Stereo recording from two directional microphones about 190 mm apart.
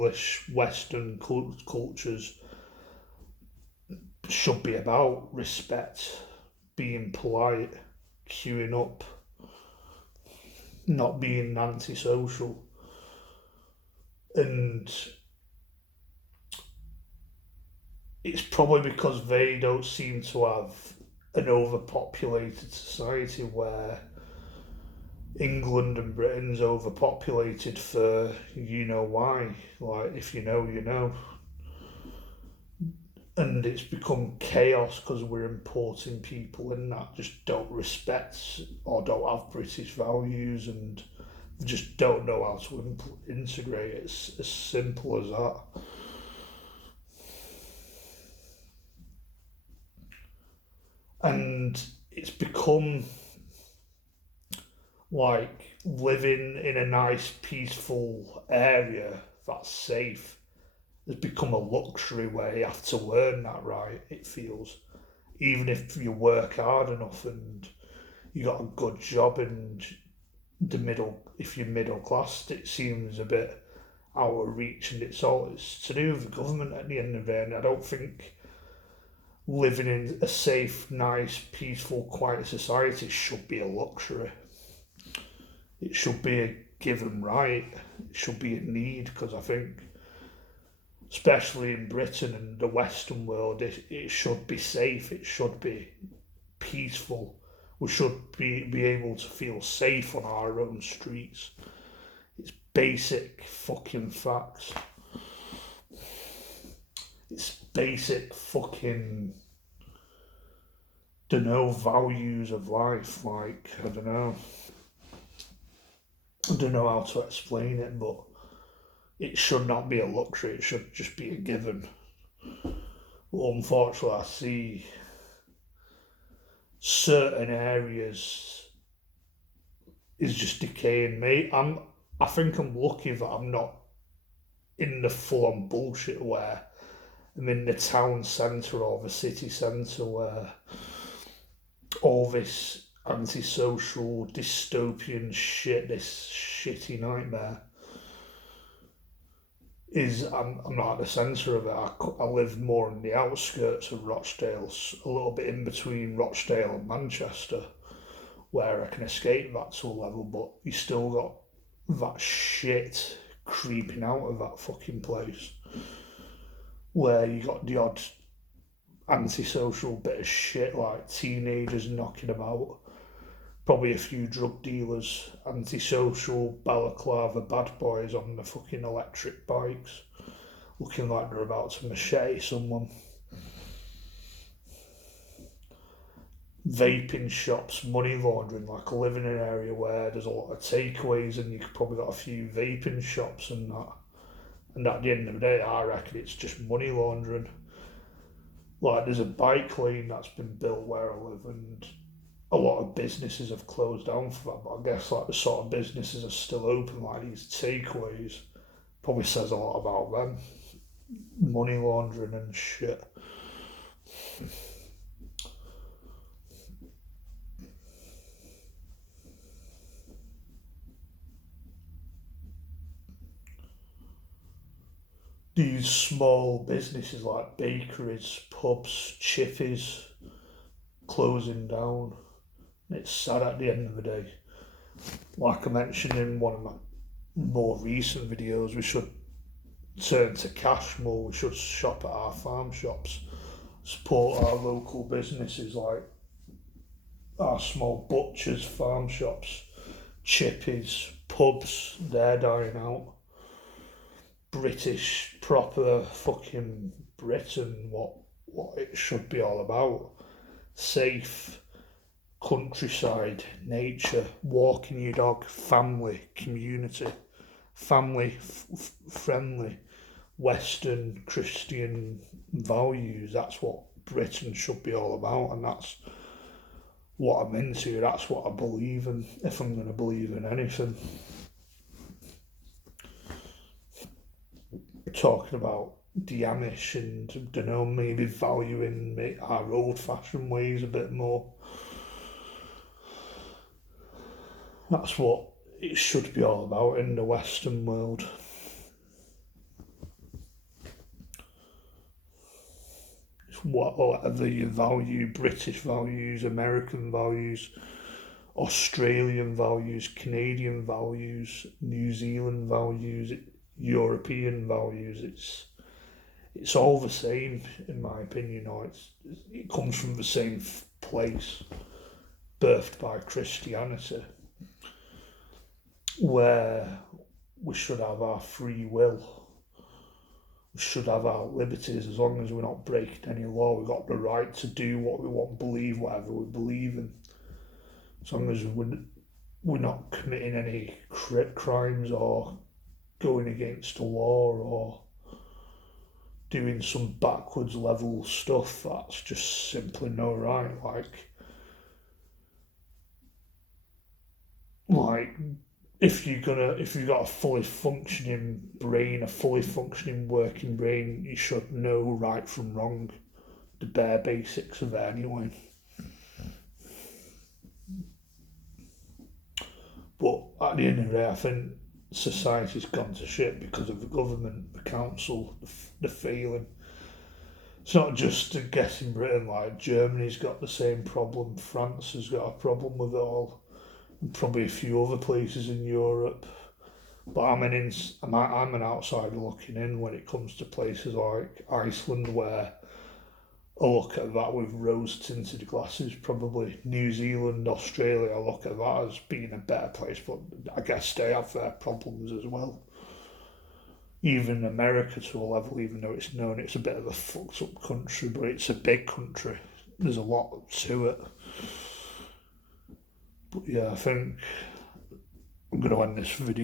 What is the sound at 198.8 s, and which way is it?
Speech, 35° left (ahead or behind).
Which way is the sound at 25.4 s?
35° left (ahead or behind).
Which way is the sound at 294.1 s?
35° left (ahead or behind).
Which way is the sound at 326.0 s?
35° left (ahead or behind).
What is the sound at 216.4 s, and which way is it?
Whispering, 35° left (ahead or behind).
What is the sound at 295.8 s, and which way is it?
Speech, 35° left (ahead or behind).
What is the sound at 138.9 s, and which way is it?
Speech, 35° left (ahead or behind).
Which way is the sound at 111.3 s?
35° left (ahead or behind).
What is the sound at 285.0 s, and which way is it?
Speech, 35° left (ahead or behind).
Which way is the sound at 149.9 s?
35° left (ahead or behind).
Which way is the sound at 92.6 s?
35° left (ahead or behind).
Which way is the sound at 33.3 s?
35° left (ahead or behind).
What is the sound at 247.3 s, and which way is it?
Speech, 35° left (ahead or behind).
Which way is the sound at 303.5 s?
35° left (ahead or behind).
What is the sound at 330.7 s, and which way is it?
Speech, 35° left (ahead or behind).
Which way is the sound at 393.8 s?
35° left (ahead or behind).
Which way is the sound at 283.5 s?
35° left (ahead or behind).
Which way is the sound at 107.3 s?
35° left (ahead or behind).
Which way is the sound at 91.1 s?
35° left (ahead or behind).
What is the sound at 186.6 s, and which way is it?
Speech, 35° left (ahead or behind).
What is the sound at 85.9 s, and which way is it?
Speech, 35° left (ahead or behind).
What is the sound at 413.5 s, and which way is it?
Speech, 40° left (ahead or behind).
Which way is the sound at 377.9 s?
35° left (ahead or behind).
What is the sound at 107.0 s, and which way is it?
Finger snapping, 35° left (ahead or behind).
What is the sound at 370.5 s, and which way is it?
Speech, 35° left (ahead or behind).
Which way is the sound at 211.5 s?
35° left (ahead or behind).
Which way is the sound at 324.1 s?
35° left (ahead or behind).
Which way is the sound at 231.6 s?
35° left (ahead or behind).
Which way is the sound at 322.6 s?
35° left (ahead or behind).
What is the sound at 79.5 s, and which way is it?
Speech, 35° left (ahead or behind).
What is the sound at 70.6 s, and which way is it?
Speech, 35° left (ahead or behind).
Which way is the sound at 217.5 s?
35° left (ahead or behind).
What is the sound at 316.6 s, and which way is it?
Speech, 35° left (ahead or behind).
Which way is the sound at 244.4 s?
50° left (ahead or behind).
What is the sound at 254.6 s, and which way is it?
Speech, 35° left (ahead or behind).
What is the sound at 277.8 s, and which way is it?
Speech, 35° left (ahead or behind).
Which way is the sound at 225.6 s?
35° left (ahead or behind).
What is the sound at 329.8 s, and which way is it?
Wheeze, 35° left (ahead or behind).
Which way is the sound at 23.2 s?
35° left (ahead or behind).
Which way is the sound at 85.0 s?
35° left (ahead or behind).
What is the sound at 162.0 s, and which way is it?
Speech, 35° left (ahead or behind).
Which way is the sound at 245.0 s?
25° left (ahead or behind).